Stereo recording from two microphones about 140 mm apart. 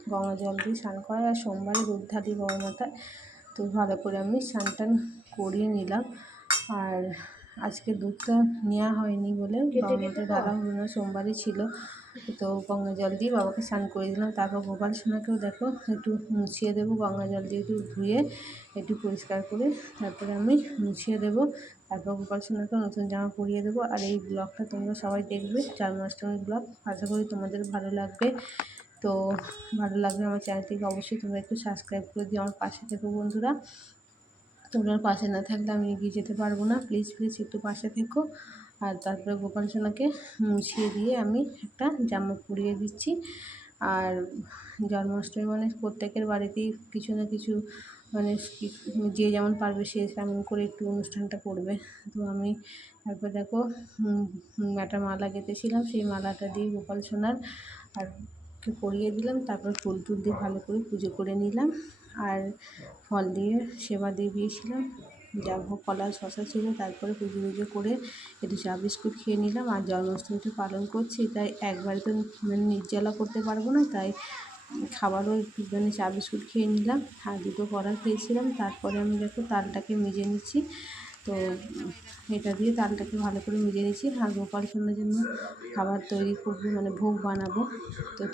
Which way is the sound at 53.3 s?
5° right (ahead or behind).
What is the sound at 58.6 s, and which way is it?
Speech, 10° right (ahead or behind).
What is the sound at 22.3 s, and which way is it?
A woman's voice, 15° right (ahead or behind).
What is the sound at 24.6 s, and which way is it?
A woman's voice, 15° right (ahead or behind).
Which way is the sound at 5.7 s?
15° right (ahead or behind).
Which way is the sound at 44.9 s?
15° right (ahead or behind).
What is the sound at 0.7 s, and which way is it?
A woman's voice, 15° right (ahead or behind).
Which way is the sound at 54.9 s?
10° right (ahead or behind).